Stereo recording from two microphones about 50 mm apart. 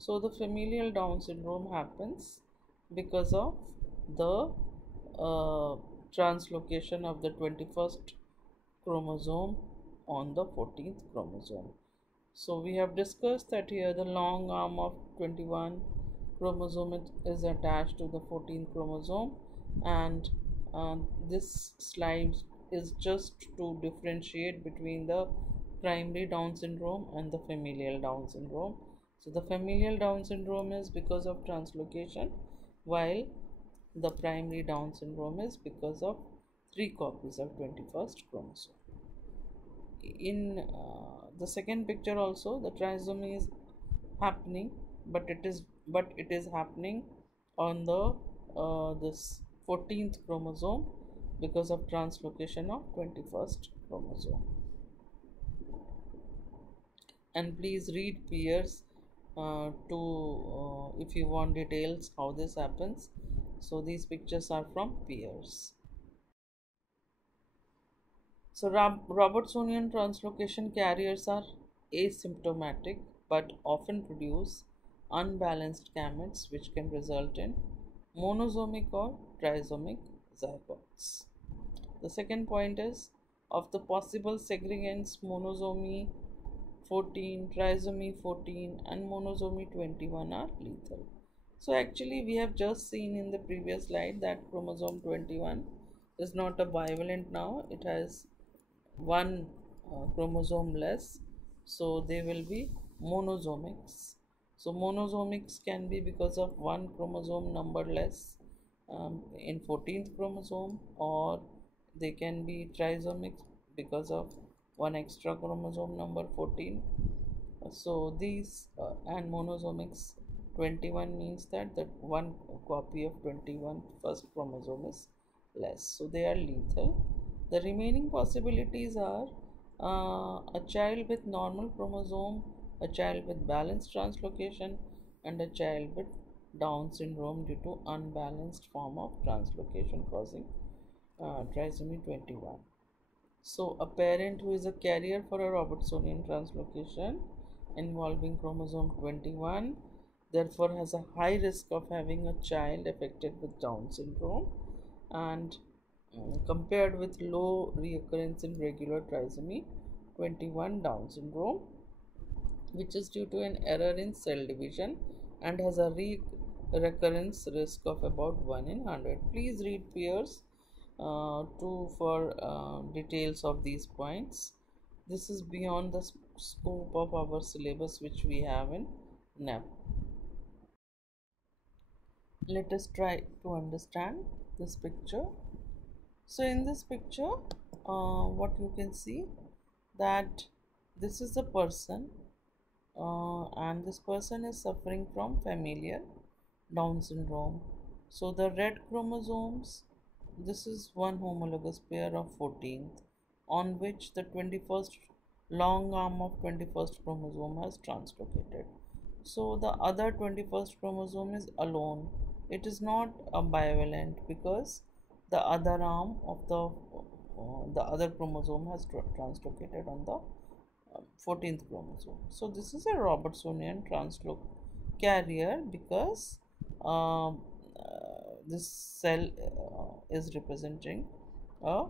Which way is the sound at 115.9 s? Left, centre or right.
Centre.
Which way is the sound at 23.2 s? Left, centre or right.
Centre.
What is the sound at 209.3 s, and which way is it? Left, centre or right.
Speech, centre.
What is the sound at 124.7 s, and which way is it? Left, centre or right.
Speech, centre.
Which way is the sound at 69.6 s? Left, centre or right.
Centre.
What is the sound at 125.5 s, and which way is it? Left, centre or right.
Speech, centre.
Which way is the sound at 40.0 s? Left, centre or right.
Centre.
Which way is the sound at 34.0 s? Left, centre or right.
Right.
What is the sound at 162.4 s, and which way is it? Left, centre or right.
Speech, centre.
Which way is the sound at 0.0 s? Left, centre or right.
Centre.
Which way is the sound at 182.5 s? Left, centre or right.
Centre.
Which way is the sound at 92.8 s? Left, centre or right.
Centre.